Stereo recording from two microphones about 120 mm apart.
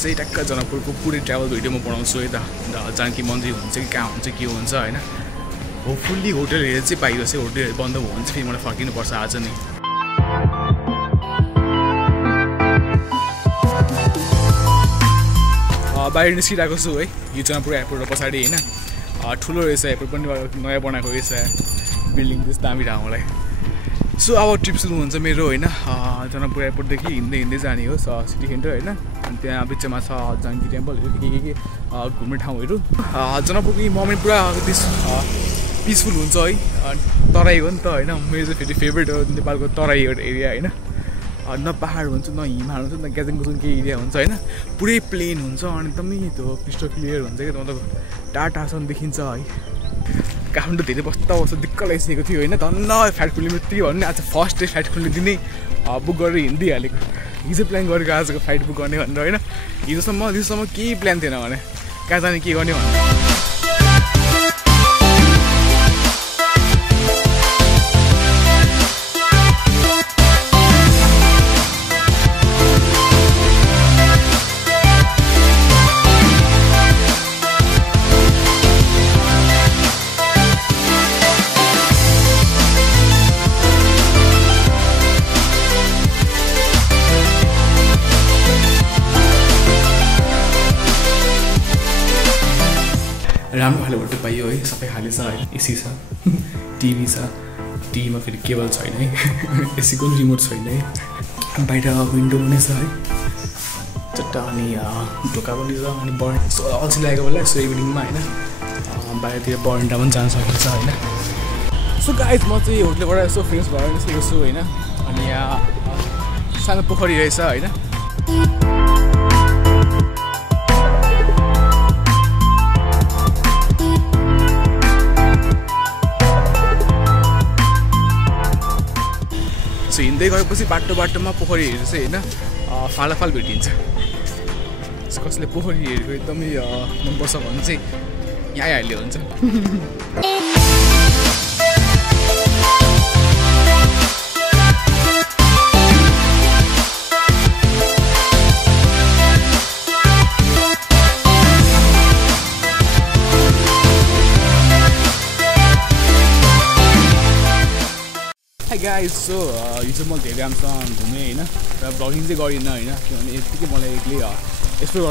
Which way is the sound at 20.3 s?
10° right (ahead or behind).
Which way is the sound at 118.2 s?
Centre (ahead or behind).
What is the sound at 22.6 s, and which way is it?
Speech, 45° right (ahead or behind).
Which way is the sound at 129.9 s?
Centre (ahead or behind).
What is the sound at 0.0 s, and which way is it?
Speech, 5° right (ahead or behind).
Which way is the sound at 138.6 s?
5° left (ahead or behind).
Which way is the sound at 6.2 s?
Centre (ahead or behind).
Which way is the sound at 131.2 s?
10° left (ahead or behind).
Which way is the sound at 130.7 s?
20° left (ahead or behind).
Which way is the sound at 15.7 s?
5° left (ahead or behind).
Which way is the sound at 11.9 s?
Centre (ahead or behind).